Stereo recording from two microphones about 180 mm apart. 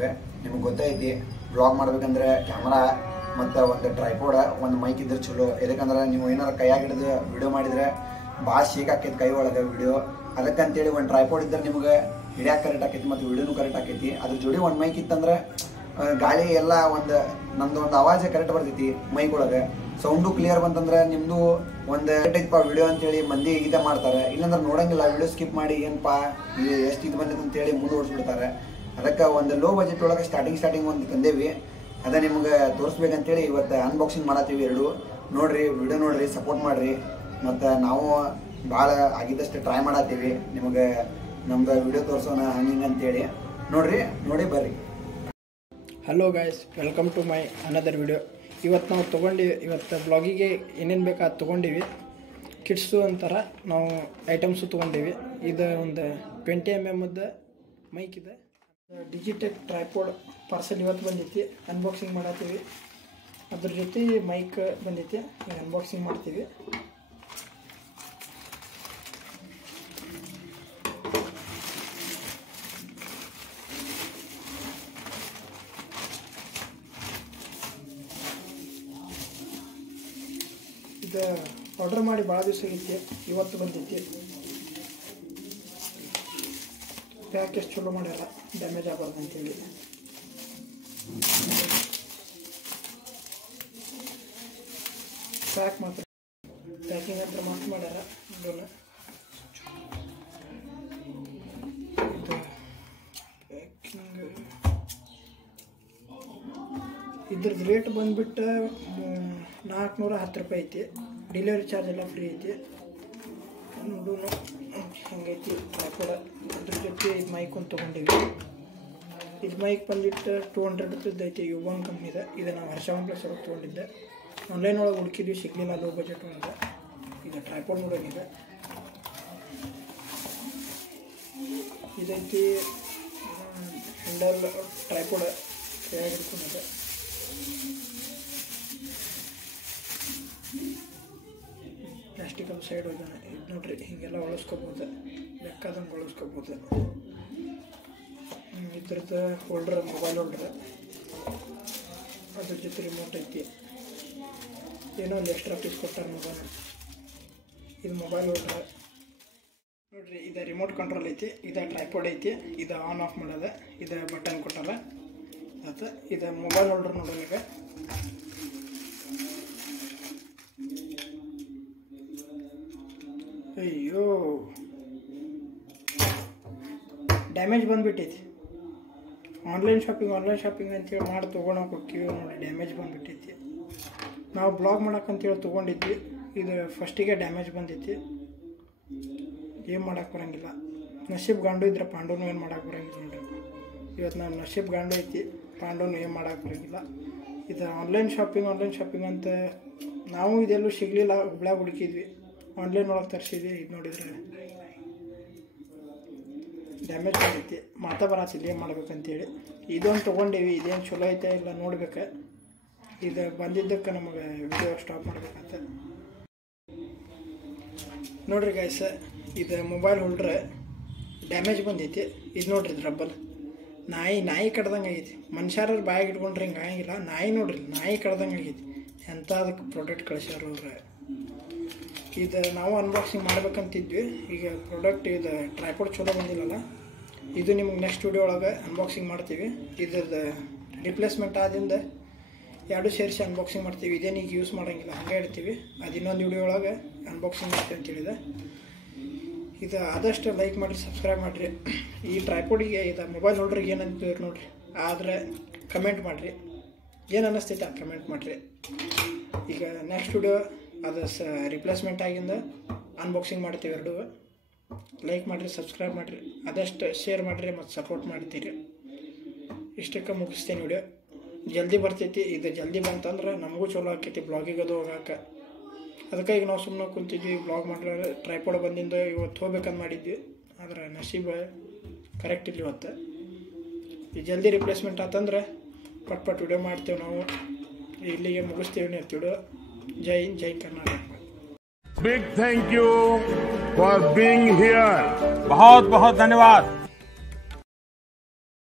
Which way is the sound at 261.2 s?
45° left (ahead or behind).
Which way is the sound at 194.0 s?
60° left (ahead or behind).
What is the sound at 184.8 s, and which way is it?
Speech, 60° left (ahead or behind).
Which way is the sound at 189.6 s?
60° left (ahead or behind).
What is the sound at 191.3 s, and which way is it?
Speech, 60° left (ahead or behind).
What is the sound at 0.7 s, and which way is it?
A man's voice, centre (ahead or behind).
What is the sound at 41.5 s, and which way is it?
A man's voice, centre (ahead or behind).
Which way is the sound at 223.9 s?
40° left (ahead or behind).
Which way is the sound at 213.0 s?
55° left (ahead or behind).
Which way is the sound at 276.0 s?
45° left (ahead or behind).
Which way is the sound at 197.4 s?
60° left (ahead or behind).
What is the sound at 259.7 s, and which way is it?
A man's voice, 50° left (ahead or behind).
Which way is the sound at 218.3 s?
35° left (ahead or behind).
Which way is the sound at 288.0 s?
40° left (ahead or behind).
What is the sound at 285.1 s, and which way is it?
Speech, 35° left (ahead or behind).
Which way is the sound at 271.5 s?
40° left (ahead or behind).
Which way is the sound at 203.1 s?
60° left (ahead or behind).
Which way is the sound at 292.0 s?
Centre (ahead or behind).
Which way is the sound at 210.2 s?
50° left (ahead or behind).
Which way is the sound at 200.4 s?
55° left (ahead or behind).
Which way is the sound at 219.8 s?
45° left (ahead or behind).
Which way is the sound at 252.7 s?
45° left (ahead or behind).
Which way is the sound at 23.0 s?
Centre (ahead or behind).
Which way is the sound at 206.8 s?
60° left (ahead or behind).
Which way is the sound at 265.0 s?
40° left (ahead or behind).